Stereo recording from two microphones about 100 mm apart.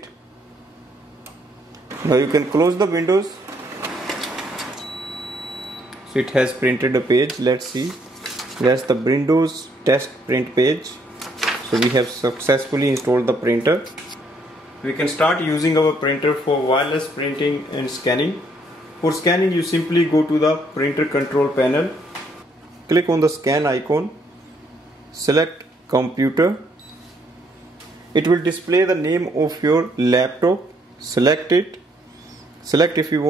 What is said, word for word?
Now you can close the windows. So it has printed a page. Let's see. That's the Windows test print page. So we have successfully installed the printer. We can start using our printer for wireless printing and scanning. For scanning, you simply go to the printer control panel. Click on the scan icon. Select computer. It will display the name of your laptop. Select it. Select if you want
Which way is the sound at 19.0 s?
35° left (ahead or behind).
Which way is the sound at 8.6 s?
40° right (ahead or behind).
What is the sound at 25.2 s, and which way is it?
Speech, 35° right (ahead or behind).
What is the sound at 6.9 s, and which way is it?
Speech, 40° right (ahead or behind).